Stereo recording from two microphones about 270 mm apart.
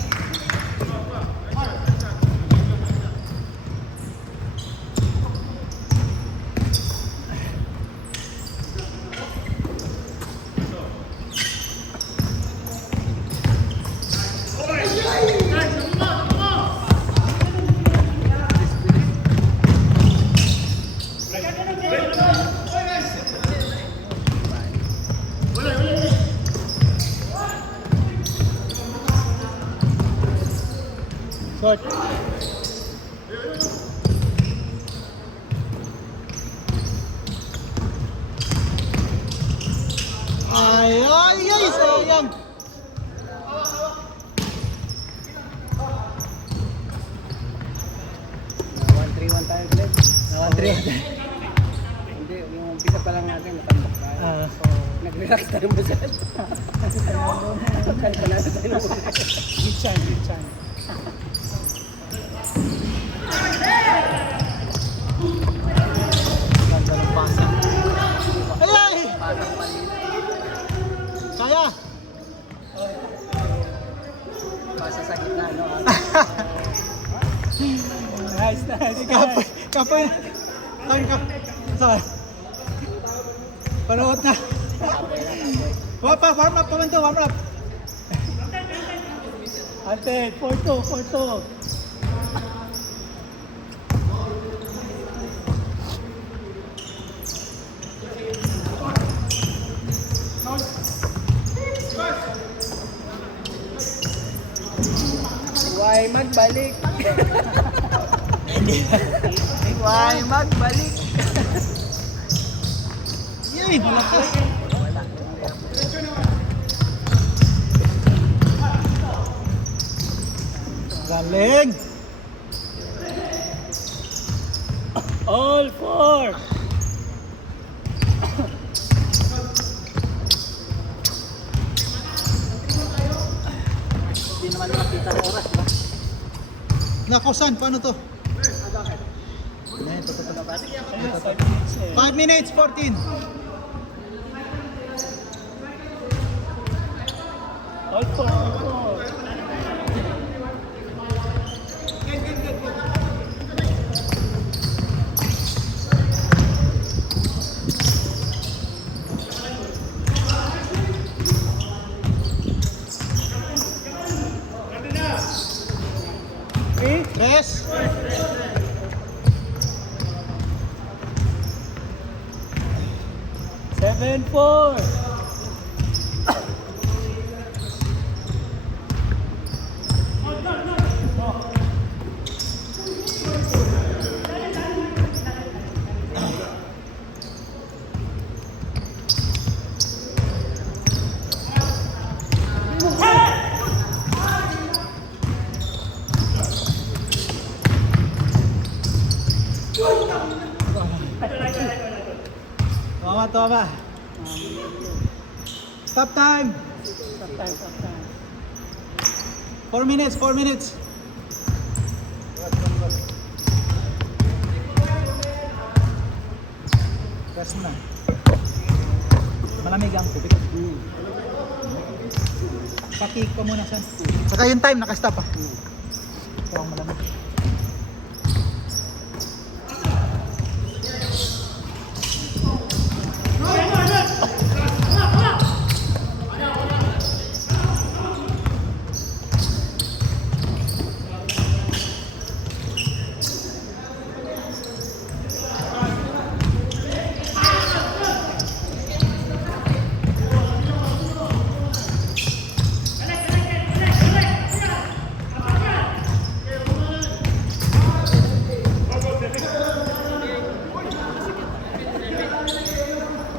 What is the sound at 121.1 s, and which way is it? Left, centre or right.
Speech, right.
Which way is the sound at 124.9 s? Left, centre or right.
Right.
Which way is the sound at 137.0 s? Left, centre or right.
Left.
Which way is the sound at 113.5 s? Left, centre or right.
Left.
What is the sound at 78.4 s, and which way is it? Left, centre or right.
Speech, centre.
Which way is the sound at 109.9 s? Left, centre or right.
Centre.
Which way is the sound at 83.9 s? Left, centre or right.
Right.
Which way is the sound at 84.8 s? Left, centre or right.
Right.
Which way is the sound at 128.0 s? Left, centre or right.
Right.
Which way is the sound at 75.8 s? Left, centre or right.
Centre.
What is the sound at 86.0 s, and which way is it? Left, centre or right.
Speech, right.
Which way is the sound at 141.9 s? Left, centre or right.
Left.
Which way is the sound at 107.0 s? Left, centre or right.
Right.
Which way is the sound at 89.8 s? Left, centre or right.
Centre.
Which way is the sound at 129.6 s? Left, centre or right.
Centre.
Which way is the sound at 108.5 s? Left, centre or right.
Right.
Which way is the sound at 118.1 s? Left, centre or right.
Centre.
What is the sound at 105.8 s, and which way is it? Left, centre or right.
Speech, right.